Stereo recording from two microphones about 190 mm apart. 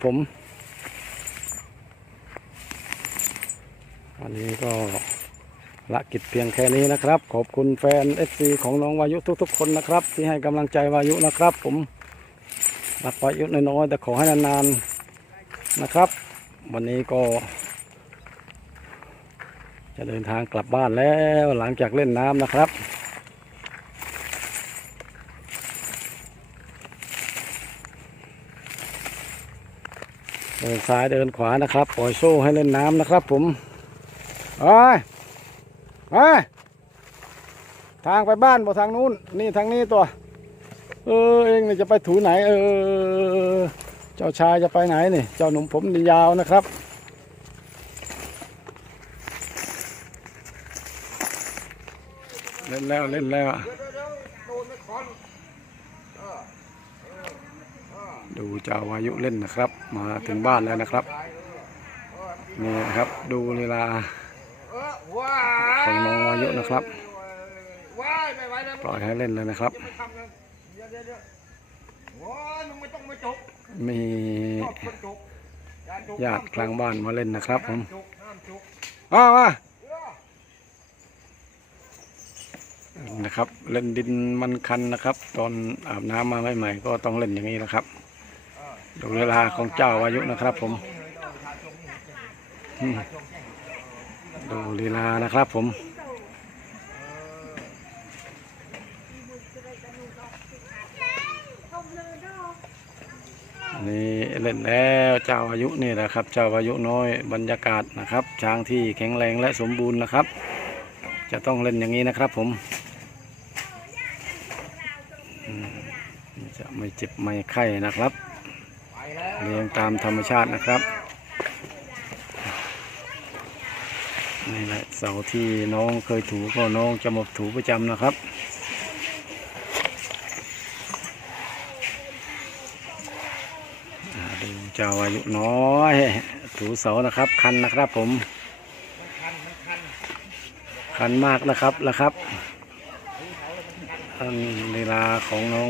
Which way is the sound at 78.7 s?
15° left (ahead or behind).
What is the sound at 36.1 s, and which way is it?
Speech, 15° left (ahead or behind).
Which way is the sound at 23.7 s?
15° left (ahead or behind).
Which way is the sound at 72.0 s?
10° left (ahead or behind).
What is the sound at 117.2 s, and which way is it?
Speech, 10° left (ahead or behind).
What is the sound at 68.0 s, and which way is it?
Speech, 15° left (ahead or behind).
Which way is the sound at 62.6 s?
10° left (ahead or behind).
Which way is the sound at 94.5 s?
15° left (ahead or behind).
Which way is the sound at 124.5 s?
20° left (ahead or behind).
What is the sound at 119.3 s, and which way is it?
Speech, 15° left (ahead or behind).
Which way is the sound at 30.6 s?
5° left (ahead or behind).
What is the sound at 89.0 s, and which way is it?
Speech, 10° left (ahead or behind).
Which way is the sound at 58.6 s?
15° left (ahead or behind).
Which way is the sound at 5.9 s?
Centre (ahead or behind).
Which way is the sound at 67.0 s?
10° left (ahead or behind).